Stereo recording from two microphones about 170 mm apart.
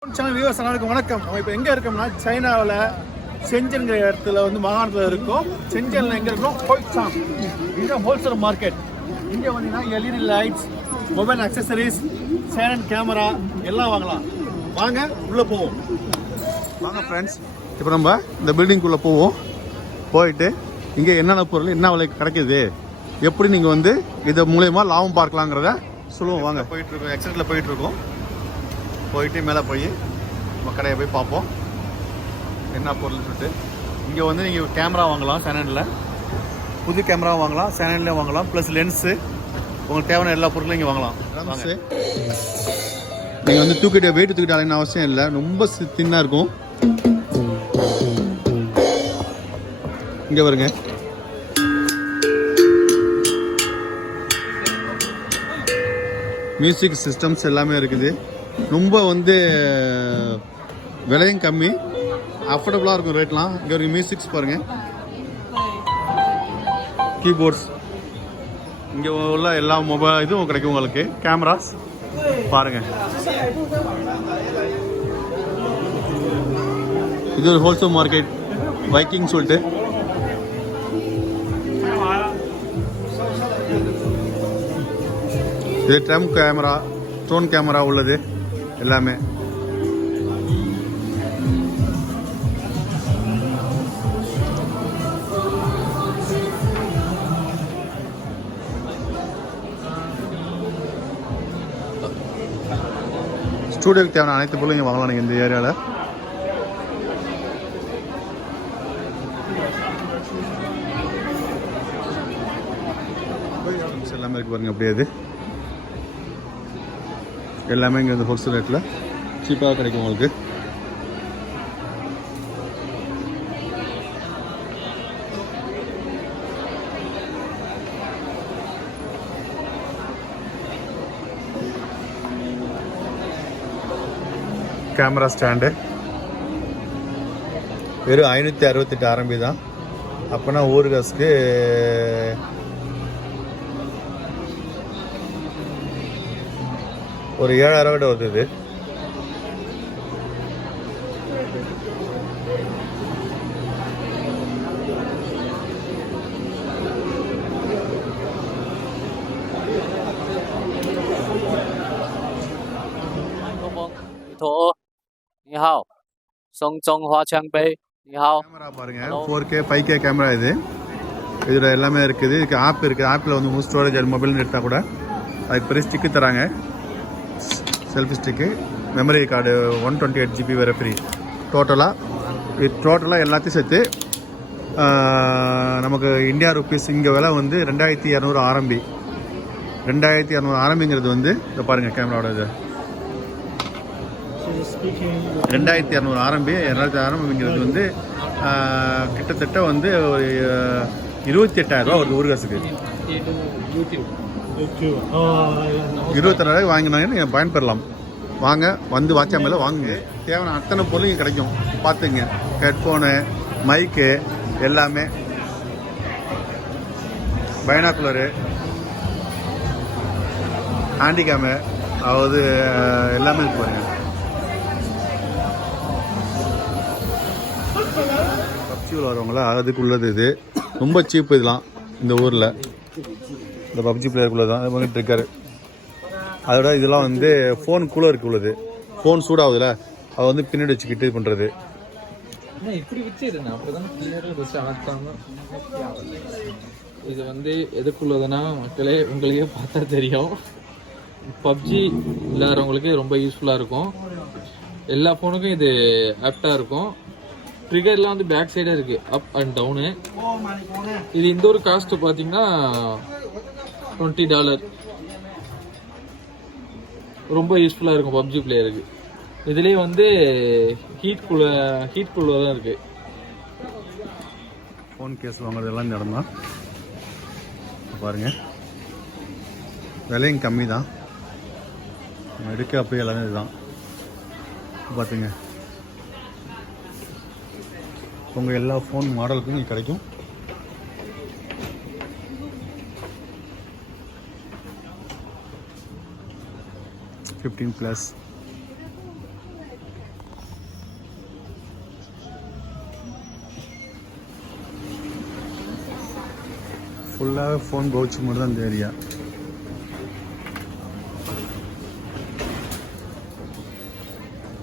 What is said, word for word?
Channel viewers எல்லாருக்கும் வணக்கம். நம்ம இப்போ எங்கே இருக்கோம்னா சைனாவில் செஞ்சன்கிற இடத்துல வந்து மாகாணத்தில் இருக்கோம். செஞ்சனில் எங்கே இருக்கோம்? ஹோய்சாங். இது ஹோல்சேல் மார்க்கெட். இங்கே வந்தீங்கன்னா LED lights, mobile accessories, silent camera எல்லாம் வாங்கலாம். வாங்க உள்ளே போவோம். வாங்க ஃப்ரெண்ட்ஸ், இப்போ நம்ம இந்த பில்டிங்குள்ளே போவோம். போயிட்டு இங்கே என்னென்ன பொருள் என்ன விலைக்கு கிடைக்குது, எப்படி நீங்கள் வந்து இது மூலயமா லாபம் பார்க்கலாங்கிறத சொல்லுவோம். வாங்க போயிட்டுருக்கோம், எக்ஸிட்டில் போயிட்டுருக்கோம். போயிட்டு மேலே போய் நம்ம கடையை போய் பார்ப்போம் என்ன பொருள்னு சொல்லிட்டு. இங்கே வந்து நீங்கள் கேமரா வாங்கலாம், சேனலில் புது கேமரா வாங்கலாம், சேனலில் வாங்கலாம், ப்ளஸ் லென்ஸு, உங்களுக்கு தேவையான எல்லா பொருளும் இங்கே வாங்கலாம். நீங்கள் வந்து தூக்கிட்டு வெயிட் தூக்கிட்டு அலைன்னு அவசியம் இல்லை, ரொம்ப தின்னாக இருக்கும். இங்கே வருங்க, மியூசிக் சிஸ்டம்ஸ் எல்லாமே இருக்குது. ரொம்ப வந்து விலையும் கம்மி, அஃபோர்டபுளாக இருக்கும் ரேட்லாம். இங்கே ஒரு மியூசிக்ஸ் பாருங்கள், கீபோர்ட்ஸ், இங்கே உள்ள எல்லா மொபைல் இதுவும் கிடைக்கும் உங்களுக்கு. கேமராஸ் பாருங்கள், இது ஒரு ஹோல்சேல் மார்க்கெட் வைக்கிங் சொல்லிட்டு. இது ட்ரம் கேமரா, ட்ரோன் கேமரா உள்ளது எல்லாமே. ஸ்டூடியோக்கு தேவையான அனைத்து பொருளும் வாங்கலாம் நீங்கள் இந்த ஏரியாவில். எல்லாமே இருக்கு பாருங்க, அப்படியே அது எல்லாமே இங்கே வந்து ஹோல்சேல் ரேட்டில் சீப்பாக கிடைக்கும் உங்களுக்கு. கேமரா ஸ்டாண்டு வெறும் ஐநூற்றி அறுபத்தெட்டு ஆரம்பி தான். அப்போனா ஒரு காசுக்கு ஒரு ஏழாயிரம் விட வருது. இது 你好，松中花枪杯。你好。கேமரா பாருங்க, four K five K camera இது. இதுல எல்லாமே இருக்குது. இதுக்கு ஆப் இருக்கு. ஆப்ல வந்து மூவ் ஸ்டோரேஜ் மொபைல் எடுத்தா கூட அதுக்கு பெரிய ஸ்டிக்கு தராங்க, selfie stick. Memory card one twenty eight GB வேறு ஃப்ரீ. டோட்டலாக இது டோட்டலாக எல்லாத்தையும் சேர்த்து நமக்கு இந்தியா ருப்பீஸ் இங்கே விலை வந்து ரெண்டாயிரத்தி இரநூறு ஆரம்பி. ரெண்டாயிரத்தி இரநூறு ஆரம்பிங்கிறது வந்து இந்த பாருங்கள் கேமராவோட இது ரெண்டாயிரத்தி இரநூறு ஆரம்பி. இரண்டாயிரத்தி ஆரம்பிங்கிறது வந்து கிட்டத்தட்ட வந்து ஒரு இருபத்தி எட்டாயிரம் ரூபா ஒரு ஒரு காசுக்கு. இருபத்தெட்டாயிரம் வாங்கினாங்க, நீங்கள் பயன்பெறலாம். வாங்க, வந்து வாட்சாமையில் வாங்குங்க. தேவையான அத்தனை பொருளும் இங்கே கிடைக்கும். பார்த்துங்க, ஹெட்ஃபோனு, மைக்கு எல்லாமே, பைனாக்குலரு, ஹேண்டிகேமு, அதாவது எல்லாமே இருக்கு பாருங்க. பப்ஜியில் வரவங்களா அதுக்குள்ளது இது ரொம்ப சீப்பு. இதெல்லாம் இந்த ஊரில் இந்த பப்ஜி பிளேயருக்குள்ளே தான் வாங்கிட்டு இருக்காரு. அதோட இதெல்லாம் வந்து ஃபோன் கூலருக்கு உள்ளது. ஃபோன் சூடாகுதுல, அதை வந்து பின்னாடி வச்சுக்கிட்டு இது பண்ணுறது. இது வந்து எதுக்குள்ளதுன்னா மக்களே உங்களுக்கே பார்த்தா தெரியும். பப்ஜி விளையாடுறவங்களுக்கு ரொம்ப யூஸ்ஃபுல்லாக இருக்கும். எல்லா ஃபோனுக்கும் இது ஆப்டாக இருக்கும். ட்ரிகர்லாம் வந்து பேக் சைடாக இருக்குது, அப் அண்ட் டவுனு. இது இந்த ஒரு காஸ்ட்டு பார்த்தீங்கன்னா டுவெண்ட்டி டாலர். ரொம்ப யூஸ்ஃபுல்லாக இருக்கும் பப்ஜி பிளேயருக்கு. இதுலேயே வந்து ஹீட் கூல ஹீட் கூலர் தான் இருக்குது. ஃபோன் கேஸ் வாங்குறது எல்லாம் இந்த இடம் தான் பாருங்கள். விலையும் கம்மி தான். எடுக்க அப்படியே எல்லாமே இதுதான் பார்த்துங்க. உங்கள் எல்லா ஃபோன் மாடலுக்கும் இங்கே கிடைக்கும். ஃபிஃப்டீன் ப்ளஸ் ஃபுல்லாக ஃபோன் பவுச் மட்டும் தான் இந்த ஏரியா.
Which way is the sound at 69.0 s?
10° left (ahead or behind).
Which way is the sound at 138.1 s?
20° left (ahead or behind).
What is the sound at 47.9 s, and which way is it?
Music, 20° right (ahead or behind).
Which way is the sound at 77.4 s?
30° left (ahead or behind).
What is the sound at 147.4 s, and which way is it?
Speech, 15° left (ahead or behind).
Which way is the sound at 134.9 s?
15° left (ahead or behind).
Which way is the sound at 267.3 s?
30° right (ahead or behind).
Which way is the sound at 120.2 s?
20° left (ahead or behind).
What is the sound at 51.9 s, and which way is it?
Music, 5° right (ahead or behind).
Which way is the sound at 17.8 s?
25° left (ahead or behind).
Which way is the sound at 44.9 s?
20° left (ahead or behind).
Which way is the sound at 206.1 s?
20° left (ahead or behind).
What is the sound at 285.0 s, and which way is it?
Speech, 15° left (ahead or behind).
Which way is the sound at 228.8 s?
15° left (ahead or behind).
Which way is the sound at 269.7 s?
30° right (ahead or behind).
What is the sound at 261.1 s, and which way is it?
A man's voice, 30° right (ahead or behind).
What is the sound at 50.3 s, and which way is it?
A man's voice, 20° left (ahead or behind).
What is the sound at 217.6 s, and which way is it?
A man's voice, 15° left (ahead or behind).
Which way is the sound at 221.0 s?
15° left (ahead or behind).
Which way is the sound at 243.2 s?
35° right (ahead or behind).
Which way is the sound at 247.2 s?
35° right (ahead or behind).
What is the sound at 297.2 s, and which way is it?
Speech, 15° left (ahead or behind).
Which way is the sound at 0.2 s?
Centre (ahead or behind).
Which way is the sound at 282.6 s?
10° left (ahead or behind).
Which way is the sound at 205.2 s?
40° right (ahead or behind).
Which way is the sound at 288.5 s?
10° left (ahead or behind).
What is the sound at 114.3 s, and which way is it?
Speech, 20° left (ahead or behind).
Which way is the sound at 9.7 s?
Centre (ahead or behind).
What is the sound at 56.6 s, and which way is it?
A man's voice, 30° left (ahead or behind).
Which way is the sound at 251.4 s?
35° right (ahead or behind).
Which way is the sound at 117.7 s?
15° left (ahead or behind).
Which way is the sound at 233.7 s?
15° left (ahead or behind).